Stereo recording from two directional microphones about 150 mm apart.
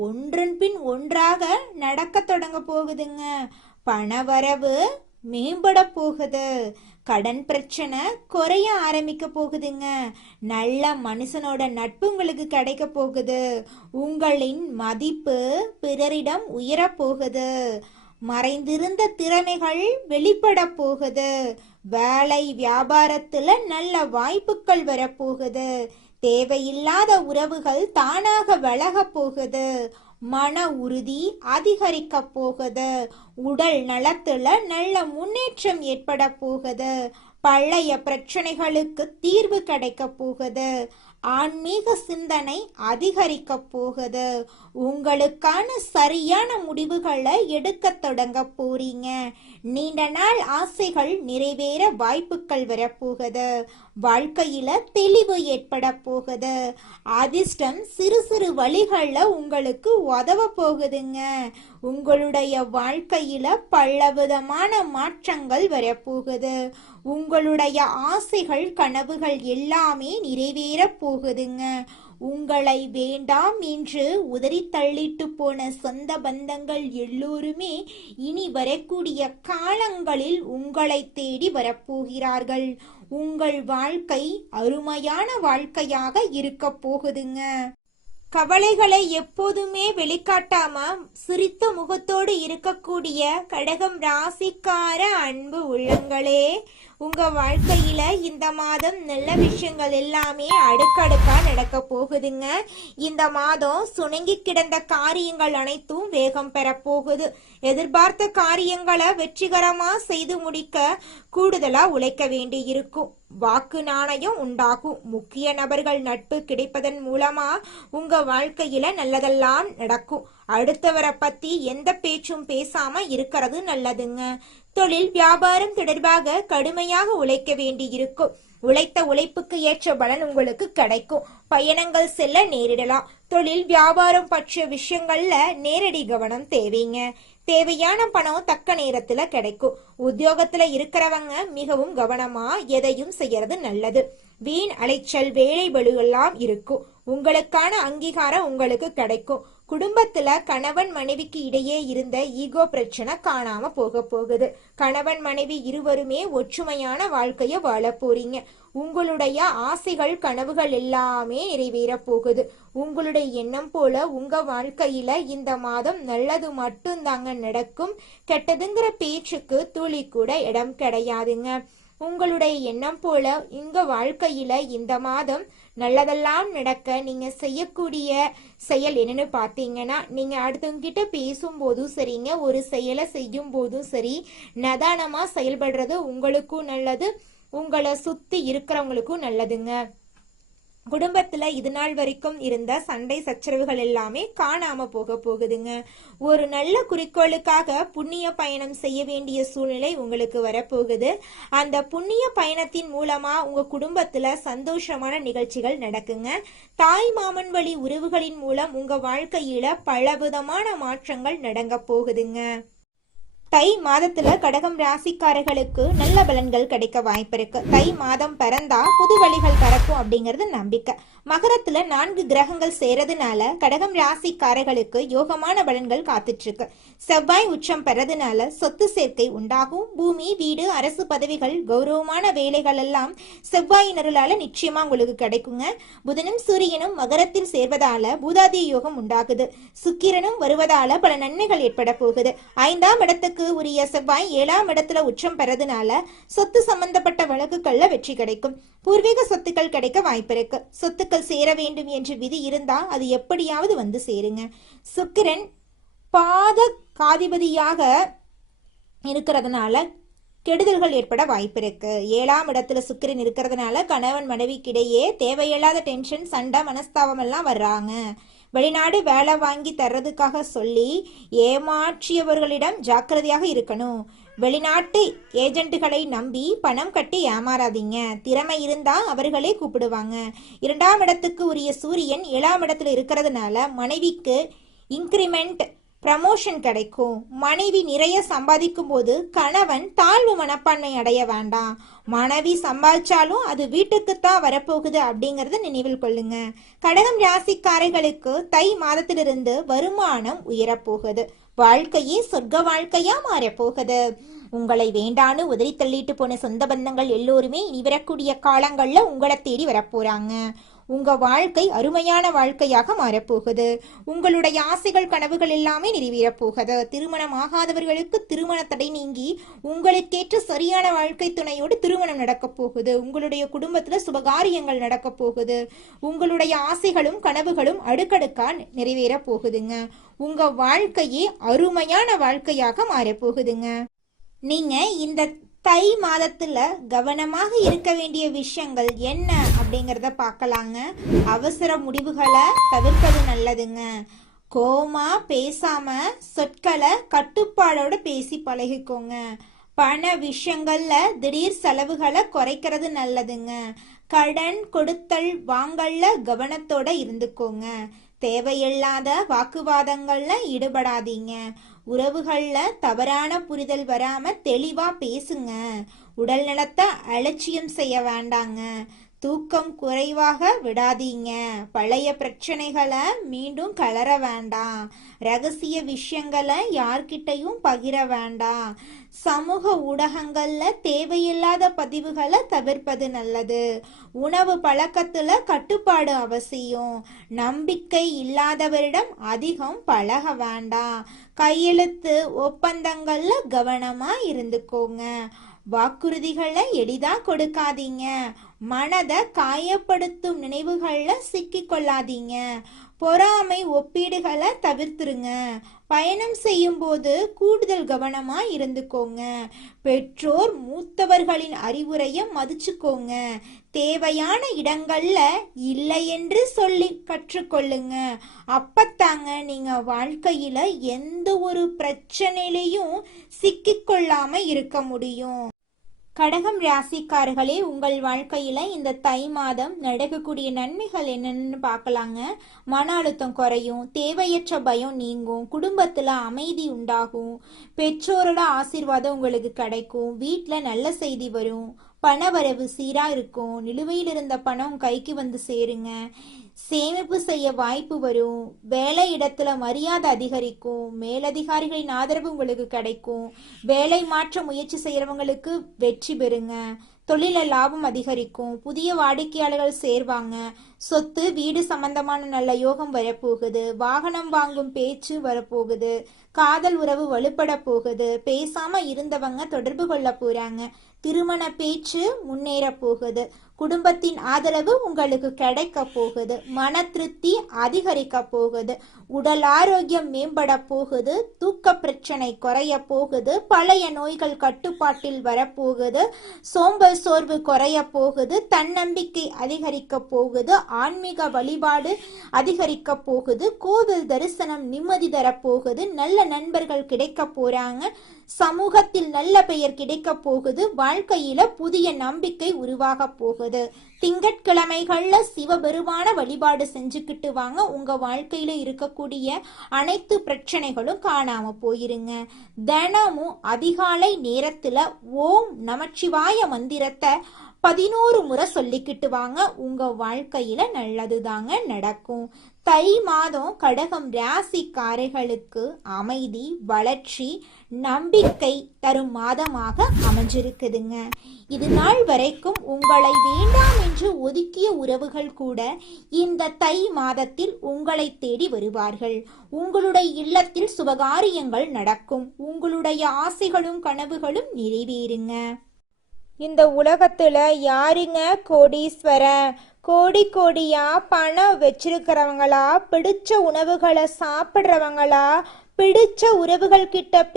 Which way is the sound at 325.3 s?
55° right (ahead or behind).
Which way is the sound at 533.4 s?
Centre (ahead or behind).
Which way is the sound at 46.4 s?
40° right (ahead or behind).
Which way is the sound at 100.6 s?
40° right (ahead or behind).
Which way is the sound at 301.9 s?
40° right (ahead or behind).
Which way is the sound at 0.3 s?
35° right (ahead or behind).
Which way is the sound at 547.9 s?
Centre (ahead or behind).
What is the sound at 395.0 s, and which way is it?
A woman's voice, 55° right (ahead or behind).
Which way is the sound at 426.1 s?
35° right (ahead or behind).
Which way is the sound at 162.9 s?
30° right (ahead or behind).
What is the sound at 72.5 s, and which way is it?
A woman's voice, 50° right (ahead or behind).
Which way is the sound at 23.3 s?
45° right (ahead or behind).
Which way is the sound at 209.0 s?
50° right (ahead or behind).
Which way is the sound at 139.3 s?
40° right (ahead or behind).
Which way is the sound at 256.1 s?
40° right (ahead or behind).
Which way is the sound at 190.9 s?
40° right (ahead or behind).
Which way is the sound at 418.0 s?
50° right (ahead or behind).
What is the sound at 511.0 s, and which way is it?
A woman's voice, 35° right (ahead or behind).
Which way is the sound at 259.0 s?
40° right (ahead or behind).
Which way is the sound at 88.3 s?
40° right (ahead or behind).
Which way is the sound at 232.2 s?
45° right (ahead or behind).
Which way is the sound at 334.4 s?
45° right (ahead or behind).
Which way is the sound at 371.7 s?
50° right (ahead or behind).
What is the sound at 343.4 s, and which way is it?
Speech, 50° right (ahead or behind).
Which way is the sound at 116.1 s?
40° right (ahead or behind).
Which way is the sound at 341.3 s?
45° right (ahead or behind).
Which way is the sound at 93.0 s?
40° right (ahead or behind).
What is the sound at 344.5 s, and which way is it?
Speech, 40° right (ahead or behind).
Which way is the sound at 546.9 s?
25° left (ahead or behind).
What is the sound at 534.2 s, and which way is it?
A child's voice, 25° right (ahead or behind).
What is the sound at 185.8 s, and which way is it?
A woman's voice, 40° right (ahead or behind).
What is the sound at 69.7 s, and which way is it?
A woman's voice, 55° right (ahead or behind).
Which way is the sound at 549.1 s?
25° left (ahead or behind).